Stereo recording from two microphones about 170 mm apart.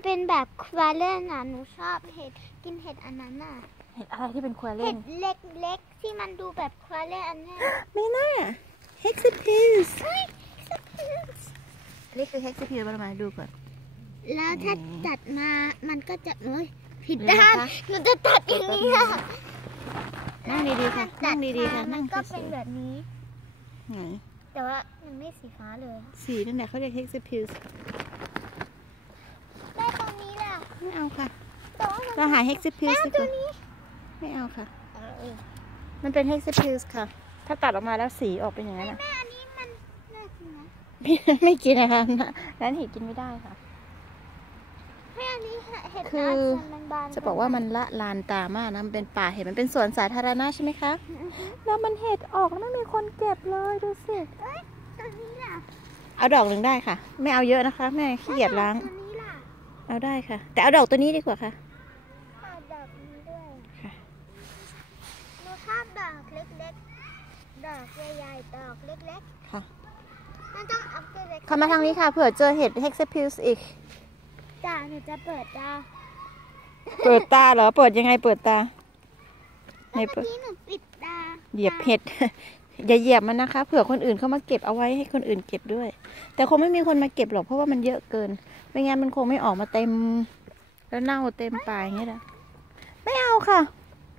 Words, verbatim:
เป็นแบบแควเล่นอ่ะหนูชอบเห็ดกินเห็ดอันนั้นอ่ะเห็ดอะไรที่เป็นแควเล่นเห็ดเล็กๆที่มันดูแบบแควเล่นอันนี้ไม่น่าเฮกซ์พิลส์นี่คือเฮกซ์พิลส์มาดูก่อนแล้วถ้าตัดมามันก็จะโอ้ยผิดด้านหนูจะตัดอย่างนี้ค่ะนั่งดีๆค่ะนั่งดีๆค่ะมันก็เป็นแบบนี้ไงแต่ว่ามันไม่สีฟ้าเลยสีนั่นแหละเขาเรียกเฮกซ์พิลส์ได้ตรงนี้ล่ะไม่เอาค่ะเราหาเฮกซ์พิลส์ดีกว่าไม่เอาค่ะมันเป็นเฮกซ์พิลส์ค่ะถ้าตัดออกมาแล้วสีออกเป็นอย่างนั้นอ่ะแม่อันนี้มันน่ากินนะไม่กินนะคะนั้นเห็ดกินไม่ได้ค่ะแม่อันนี้เห็ดคือจะบอกว่ามันละลานตามากนะมันเป็นป่าเห็ดมันเป็นสวนสาธารณะใช่ไหมคะแล้วมันเห็ดออกแล้วไม่มีคนเก็บเลยดูสิตัวนี้ล่ะเอาดอกหนึ่งได้ค่ะไม่เอาเยอะนะคะแม่ขี้เกียจล้างเอาได้ค่ะแต่เอาดอกตัวนี้ดีกว่าค่ะเอาดอกนี้ด้วยค่ะหนูชอบดอกเล็กๆดอกใหญ่ๆดอกเล็กๆค่ะมันต้องเอาตัวเล็กเข้ามาทางนี้ค่ะเผื่อเจอเห็ดเฮกซ์พิลส์อีกจ้าหนูจะเปิดตาเปิดตาเหรอเปิดยังไงเปิดตาในเปิดหนูปิดตาเหยียบเห็ดอย่าเหยียบมันนะคะเผื่อคนอื่นเข้ามาเก็บเอาไว้ให้คนอื่นเก็บด้วยแต่คงไม่มีคนมาเก็บหรอกเพราะว่ามันเยอะเกินไม่งั้นมันคงไม่ออกมาเต็มแล้วเน่าเต็มป่าอย่างเงี้ยนะไม่เอาค่ะ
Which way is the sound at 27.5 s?
5° right (ahead or behind).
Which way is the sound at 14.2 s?
55° left (ahead or behind).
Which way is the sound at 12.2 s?
15° left (ahead or behind).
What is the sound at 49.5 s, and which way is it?
Speech, 10° left (ahead or behind).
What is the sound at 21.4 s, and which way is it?
A child's voice, 35° left (ahead or behind).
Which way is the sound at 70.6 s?
15° left (ahead or behind).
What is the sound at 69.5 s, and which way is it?
Speech, 30° left (ahead or behind).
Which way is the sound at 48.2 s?
5° right (ahead or behind).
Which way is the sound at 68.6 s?
15° left (ahead or behind).